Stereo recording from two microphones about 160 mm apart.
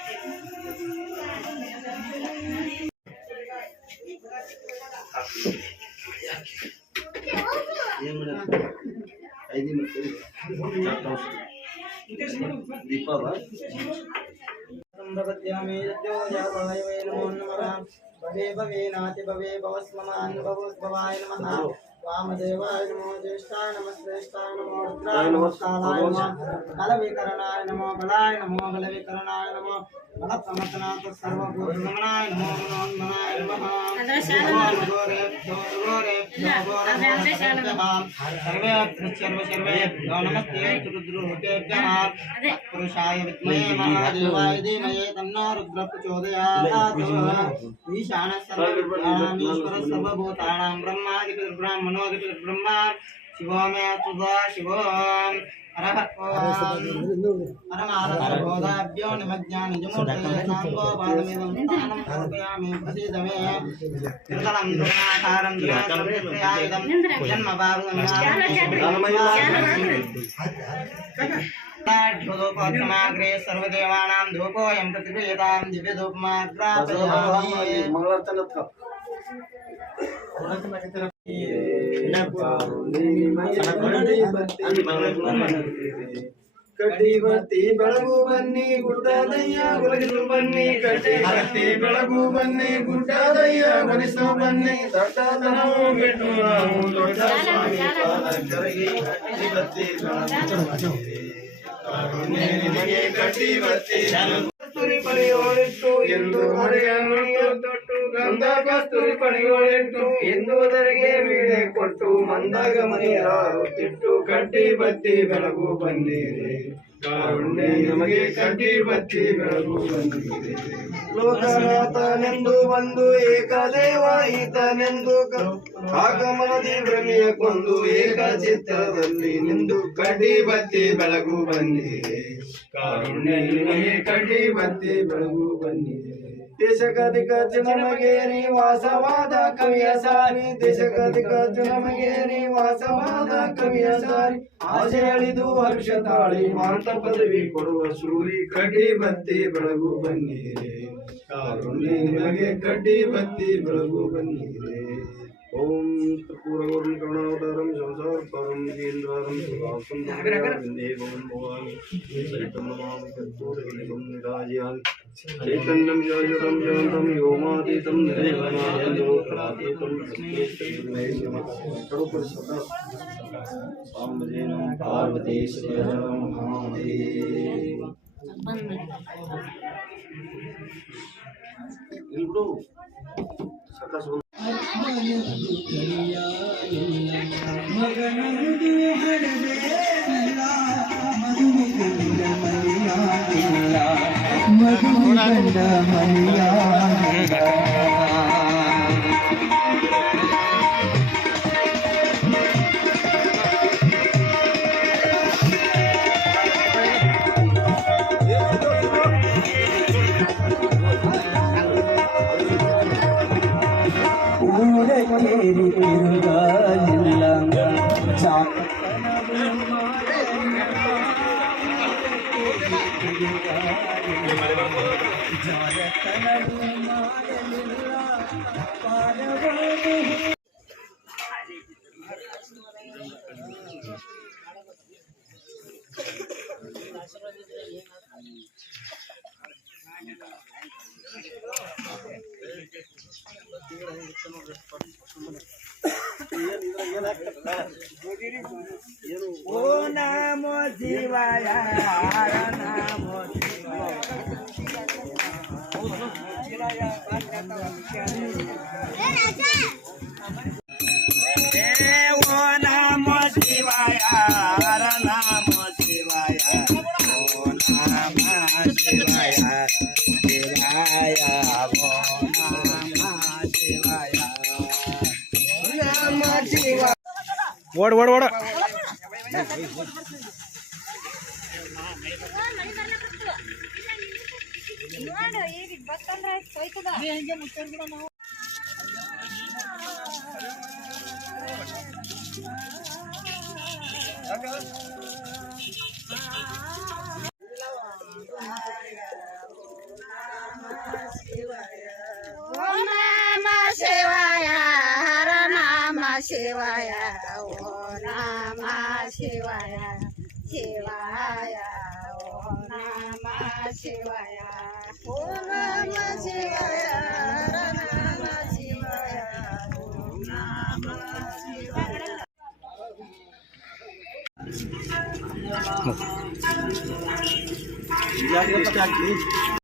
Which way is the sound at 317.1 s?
50° left (ahead or behind).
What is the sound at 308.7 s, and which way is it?
Female singing, 20° right (ahead or behind).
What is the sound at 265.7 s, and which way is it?
Music, 45° right (ahead or behind).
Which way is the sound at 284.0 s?
90° right.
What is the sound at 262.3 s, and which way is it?
Music, 55° right (ahead or behind).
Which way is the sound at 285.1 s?
25° left (ahead or behind).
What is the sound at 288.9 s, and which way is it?
Rattle, 20° right (ahead or behind).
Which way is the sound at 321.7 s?
5° left (ahead or behind).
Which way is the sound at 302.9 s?
45° right (ahead or behind).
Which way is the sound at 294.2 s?
Centre (ahead or behind).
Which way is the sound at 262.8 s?
35° right (ahead or behind).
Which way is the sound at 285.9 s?
35° left (ahead or behind).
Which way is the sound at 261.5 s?
90° right.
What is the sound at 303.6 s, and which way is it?
Child singing, 10° right (ahead or behind).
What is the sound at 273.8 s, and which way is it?
Music, 15° right (ahead or behind).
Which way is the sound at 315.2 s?
10° left (ahead or behind).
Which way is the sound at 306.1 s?
10° right (ahead or behind).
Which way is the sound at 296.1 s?
10° right (ahead or behind).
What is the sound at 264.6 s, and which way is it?
Music, 5° right (ahead or behind).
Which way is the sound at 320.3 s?
20° left (ahead or behind).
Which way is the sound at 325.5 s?
40° right (ahead or behind).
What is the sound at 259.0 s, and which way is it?
Children playing, 55° left (ahead or behind).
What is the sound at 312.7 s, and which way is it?
Music, 55° right (ahead or behind).